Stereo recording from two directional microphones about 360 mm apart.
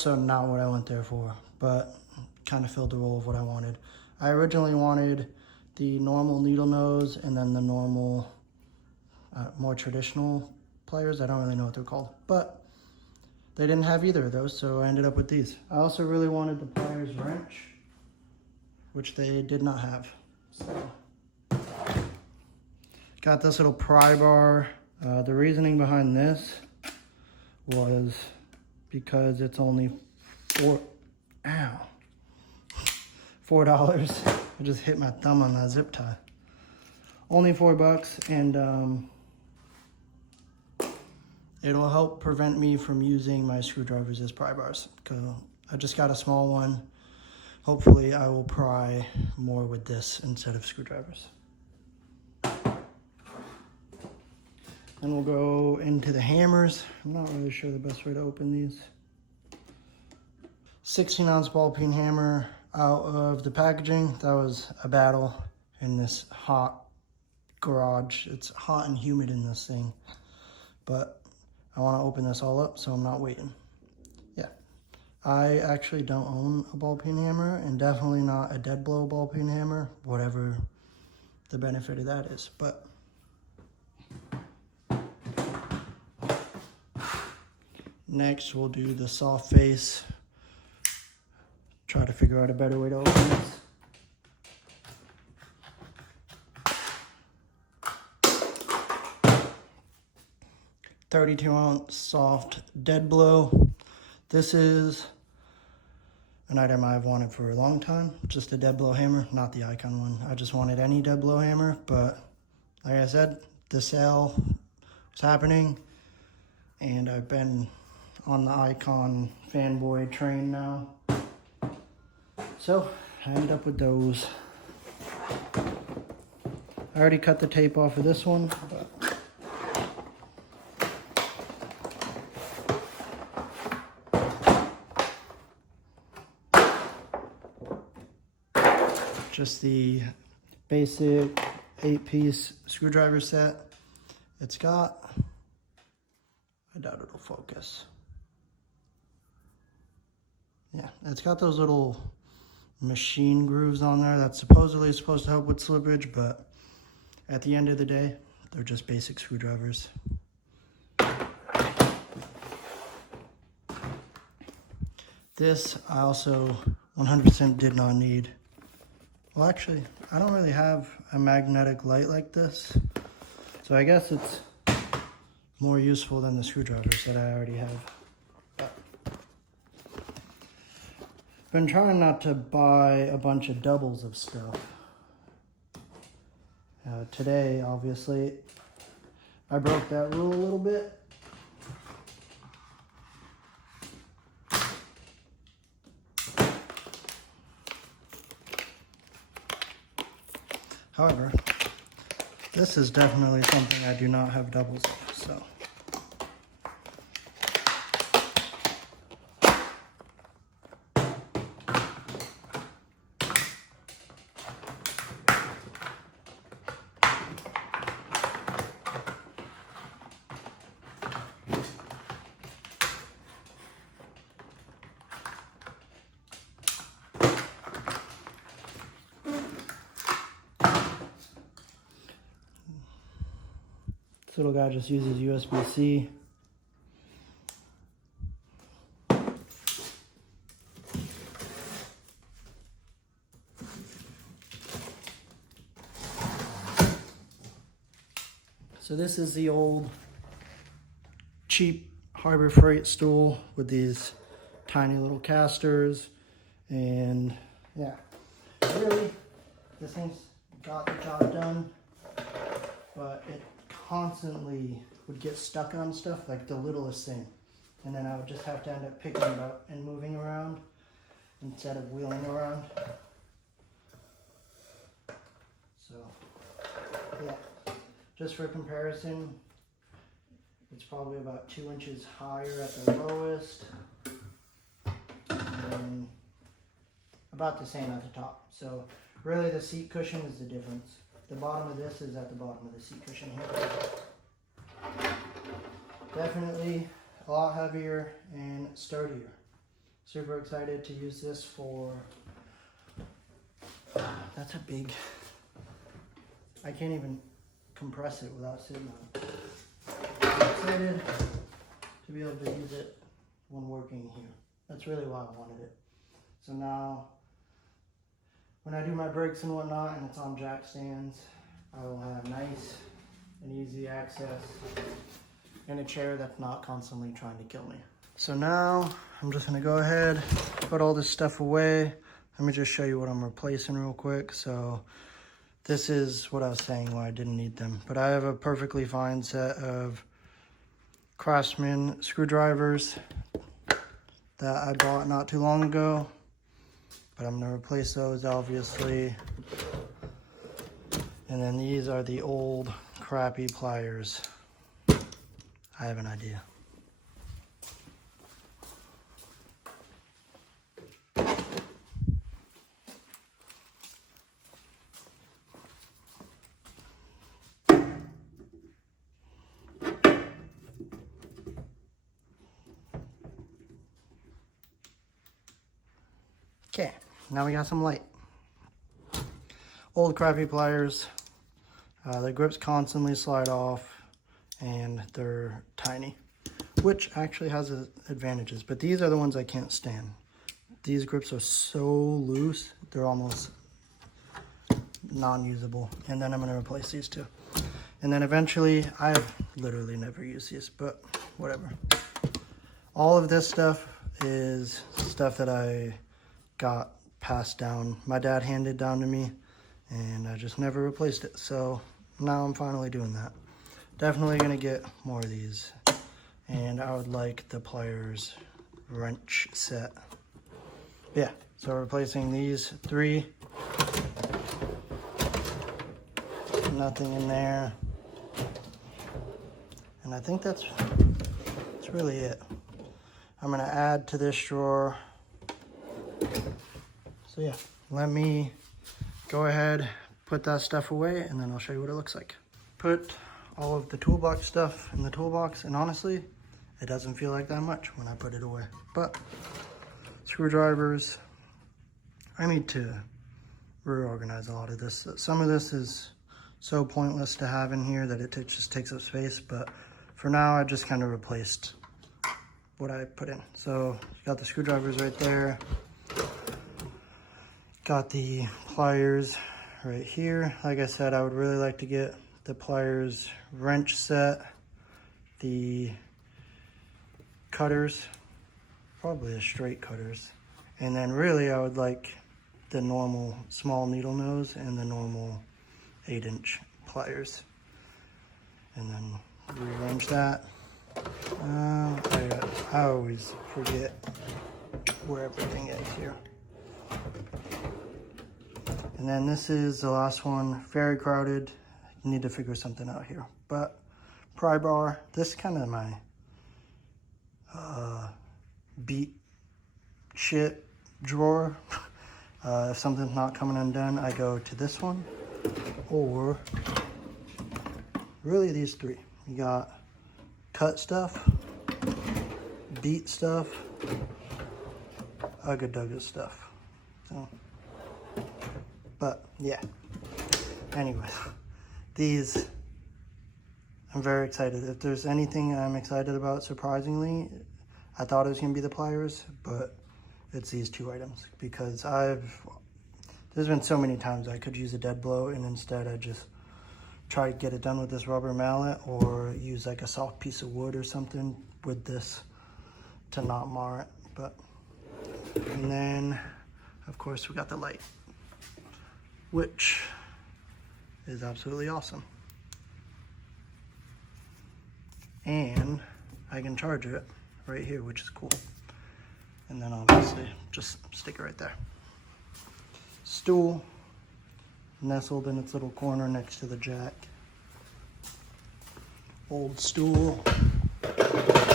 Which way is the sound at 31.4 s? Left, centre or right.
Right.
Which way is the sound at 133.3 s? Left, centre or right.
Centre.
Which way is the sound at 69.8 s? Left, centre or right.
Centre.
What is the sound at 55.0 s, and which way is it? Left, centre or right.
Speech, right.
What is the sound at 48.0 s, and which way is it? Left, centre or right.
Speech, right.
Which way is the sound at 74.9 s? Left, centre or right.
Centre.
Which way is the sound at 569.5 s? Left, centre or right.
Centre.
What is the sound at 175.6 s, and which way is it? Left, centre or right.
Speech, centre.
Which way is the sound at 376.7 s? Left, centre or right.
Centre.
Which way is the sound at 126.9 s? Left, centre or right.
Right.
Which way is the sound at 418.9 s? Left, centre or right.
Centre.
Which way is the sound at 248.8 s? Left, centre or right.
Right.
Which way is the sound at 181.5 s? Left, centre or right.
Right.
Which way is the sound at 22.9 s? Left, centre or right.
Right.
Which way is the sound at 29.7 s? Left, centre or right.
Right.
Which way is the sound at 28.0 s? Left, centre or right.
Right.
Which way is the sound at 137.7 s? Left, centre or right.
Centre.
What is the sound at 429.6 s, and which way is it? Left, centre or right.
Speech, centre.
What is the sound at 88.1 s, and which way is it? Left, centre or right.
Speech, centre.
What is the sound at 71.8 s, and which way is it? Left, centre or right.
Speech, centre.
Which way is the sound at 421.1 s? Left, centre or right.
Centre.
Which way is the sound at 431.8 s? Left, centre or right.
Centre.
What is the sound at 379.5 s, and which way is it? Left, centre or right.
Speech, centre.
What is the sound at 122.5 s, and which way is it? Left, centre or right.
Speech, right.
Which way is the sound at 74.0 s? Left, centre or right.
Centre.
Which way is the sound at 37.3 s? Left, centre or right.
Right.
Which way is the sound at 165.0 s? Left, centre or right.
Centre.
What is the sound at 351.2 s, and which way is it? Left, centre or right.
Speech, centre.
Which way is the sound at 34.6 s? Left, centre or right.
Right.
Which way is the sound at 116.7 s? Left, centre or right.
Right.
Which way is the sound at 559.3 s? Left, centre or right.
Centre.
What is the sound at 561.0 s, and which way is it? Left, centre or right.
Speech, centre.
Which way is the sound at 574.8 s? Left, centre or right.
Centre.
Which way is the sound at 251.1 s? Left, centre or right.
Right.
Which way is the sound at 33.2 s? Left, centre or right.
Right.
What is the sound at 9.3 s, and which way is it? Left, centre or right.
Speech, centre.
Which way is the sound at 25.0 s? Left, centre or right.
Right.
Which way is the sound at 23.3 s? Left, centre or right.
Right.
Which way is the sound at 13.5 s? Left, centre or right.
Centre.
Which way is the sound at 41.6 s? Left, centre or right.
Centre.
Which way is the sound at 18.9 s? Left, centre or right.
Right.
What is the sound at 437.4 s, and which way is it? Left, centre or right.
Speech, centre.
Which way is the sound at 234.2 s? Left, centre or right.
Right.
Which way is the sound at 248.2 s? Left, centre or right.
Centre.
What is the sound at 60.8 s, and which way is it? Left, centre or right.
Speech, centre.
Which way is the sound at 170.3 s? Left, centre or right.
Right.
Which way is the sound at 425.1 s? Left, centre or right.
Centre.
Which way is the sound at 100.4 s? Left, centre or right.
Right.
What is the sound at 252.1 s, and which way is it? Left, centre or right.
Speech, right.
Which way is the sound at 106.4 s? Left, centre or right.
Right.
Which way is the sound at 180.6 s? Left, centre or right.
Right.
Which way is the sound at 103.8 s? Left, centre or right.
Centre.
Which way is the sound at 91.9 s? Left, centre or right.
Right.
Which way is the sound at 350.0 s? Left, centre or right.
Centre.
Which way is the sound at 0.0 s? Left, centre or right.
Centre.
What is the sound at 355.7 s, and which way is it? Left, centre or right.
Speech, centre.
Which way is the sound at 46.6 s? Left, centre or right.
Centre.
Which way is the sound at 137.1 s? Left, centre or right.
Centre.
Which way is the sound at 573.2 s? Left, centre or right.
Centre.